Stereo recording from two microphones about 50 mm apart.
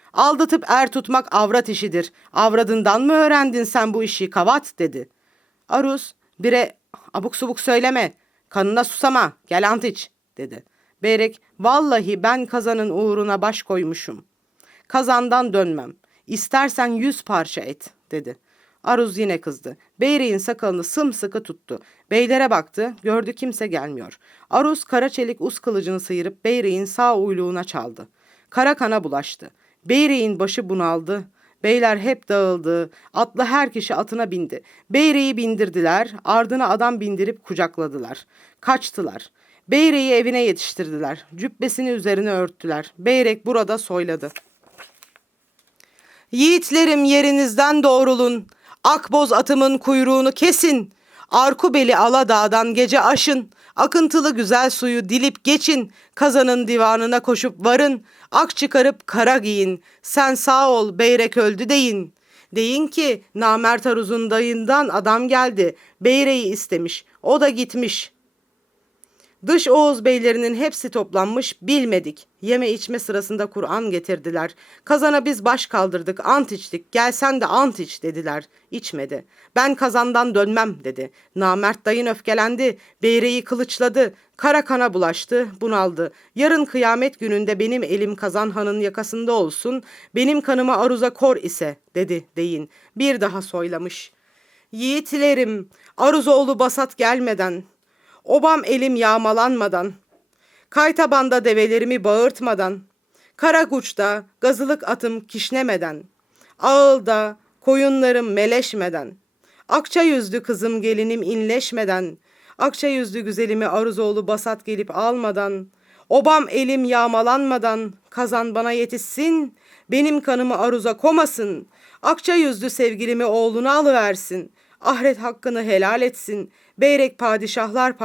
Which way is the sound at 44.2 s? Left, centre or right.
Right.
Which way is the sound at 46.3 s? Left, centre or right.
Centre.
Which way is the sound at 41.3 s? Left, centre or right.
Right.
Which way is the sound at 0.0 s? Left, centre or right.
Centre.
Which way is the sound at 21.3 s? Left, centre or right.
Right.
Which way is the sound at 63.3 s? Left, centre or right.
Centre.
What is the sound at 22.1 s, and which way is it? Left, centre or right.
Speech, centre.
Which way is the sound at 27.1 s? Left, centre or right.
Right.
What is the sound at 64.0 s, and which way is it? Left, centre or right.
Speech, centre.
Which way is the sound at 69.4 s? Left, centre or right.
Centre.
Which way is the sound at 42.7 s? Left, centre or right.
Right.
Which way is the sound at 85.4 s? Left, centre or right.
Centre.